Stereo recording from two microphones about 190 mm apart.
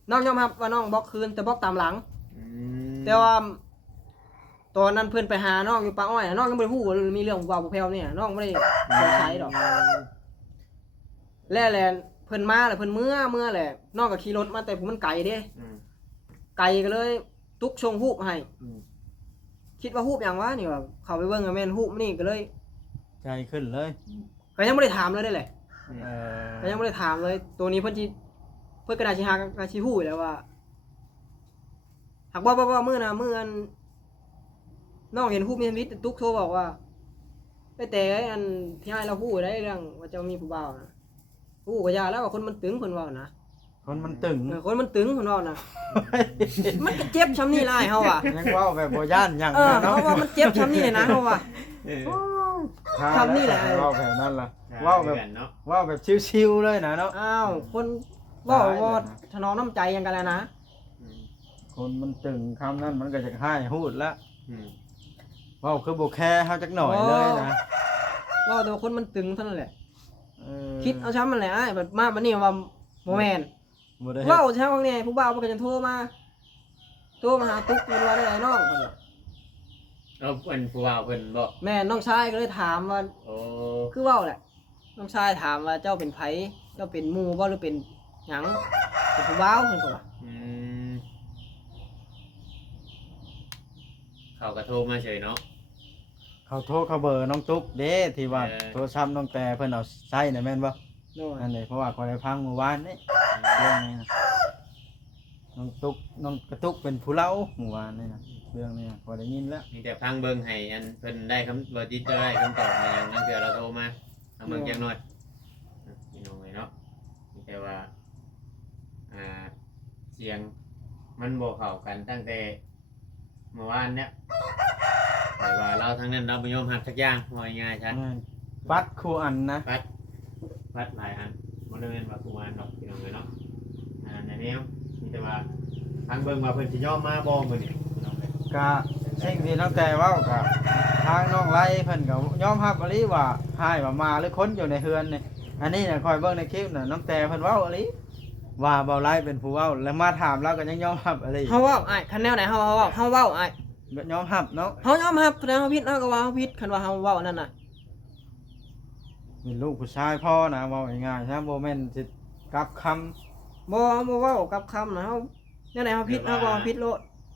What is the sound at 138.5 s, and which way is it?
Speech, centre (ahead or behind).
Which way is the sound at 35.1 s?
5° left (ahead or behind).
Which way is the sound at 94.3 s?
65° right (ahead or behind).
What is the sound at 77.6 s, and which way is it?
Chicken, 65° left (ahead or behind).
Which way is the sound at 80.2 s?
65° right (ahead or behind).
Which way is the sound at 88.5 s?
65° left (ahead or behind).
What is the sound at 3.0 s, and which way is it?
Speech, centre (ahead or behind).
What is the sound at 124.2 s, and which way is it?
Chicken, 65° left (ahead or behind).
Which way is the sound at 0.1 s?
Centre (ahead or behind).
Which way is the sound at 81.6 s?
5° right (ahead or behind).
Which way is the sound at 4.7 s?
Centre (ahead or behind).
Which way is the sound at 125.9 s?
65° right (ahead or behind).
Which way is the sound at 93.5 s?
15° right (ahead or behind).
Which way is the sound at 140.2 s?
65° left (ahead or behind).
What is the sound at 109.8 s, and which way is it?
Speech, 65° right (ahead or behind).